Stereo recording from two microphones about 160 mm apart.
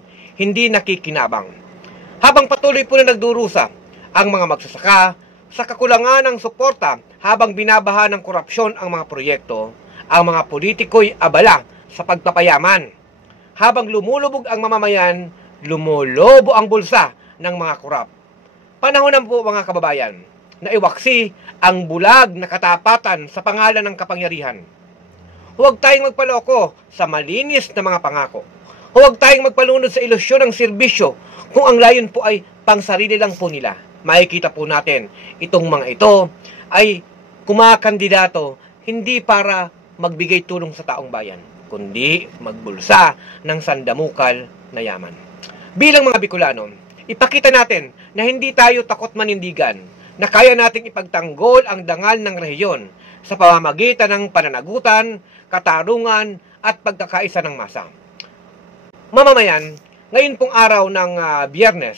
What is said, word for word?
hindi nakikinabang. Habang patuloy po na nagdurusa ang mga magsasaka sa kakulangan ng suporta habang binabaha ng korupsyon ang mga proyekto, ang mga politiko'y abala sa pagpapayaman. Habang lumulubog ang mamamayan, lumulobo ang bulsa ng mga korap. Panahon na po mga kababayan na iwaksi ang bulag na katapatan sa pangalan ng kapangyarihan. Huwag tayong magpaloko sa malinis na mga pangako. Huwag tayong magpalunod sa ilusyon ng serbisyo kung ang layon po ay pangsarili lang po nila. Makikita po natin itong mga ito ay kumakandidato hindi para magbigay tulong sa taong bayan, kundi magbulsa ng sandamukal na yaman. Bilang mga Bicolano, ipakita natin na hindi tayo takot manindigan, na kaya nating ipagtanggol ang dangal ng rehiyon sa pamamagitan ng pananagutan, katarungan at pagkakaisa ng masa. Mamamayan, ngayon pong araw ng uh, Biyernes,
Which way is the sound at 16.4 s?
10° left (ahead or behind).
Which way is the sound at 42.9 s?
35° left (ahead or behind).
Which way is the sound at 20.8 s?
40° left (ahead or behind).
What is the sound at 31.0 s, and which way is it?
A man's voice, 10° left (ahead or behind).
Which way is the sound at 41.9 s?
40° left (ahead or behind).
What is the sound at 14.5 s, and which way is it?
A man's voice, 35° left (ahead or behind).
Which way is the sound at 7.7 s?
35° left (ahead or behind).